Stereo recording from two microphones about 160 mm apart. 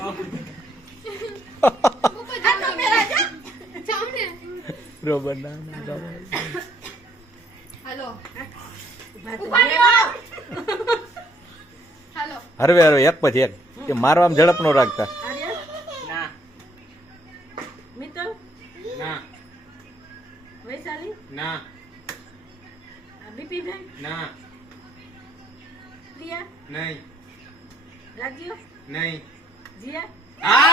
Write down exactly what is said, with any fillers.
Bro banana. Halo. હાલો હરવે હરવે એક પછી એક કે મારવામાં ઝડપ નો રાખતા ના મિત્તલ ના વૈશાલી ના બીપી ભાઈ ના પ્રિયા નહીં રાજ્યો નહીં જીયા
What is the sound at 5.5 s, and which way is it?
Speech, 10° left (ahead or behind).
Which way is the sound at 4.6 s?
15° left (ahead or behind).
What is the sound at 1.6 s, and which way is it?
Snicker, 20° left (ahead or behind).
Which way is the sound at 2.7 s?
5° left (ahead or behind).